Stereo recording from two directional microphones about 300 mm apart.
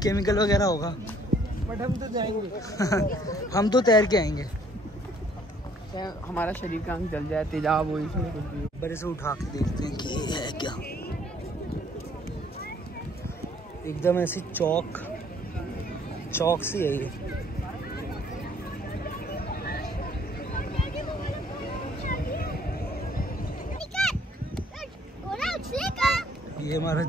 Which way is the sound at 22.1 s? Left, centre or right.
Left.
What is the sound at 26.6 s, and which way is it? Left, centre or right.
Speech, centre.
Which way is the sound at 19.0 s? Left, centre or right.
Left.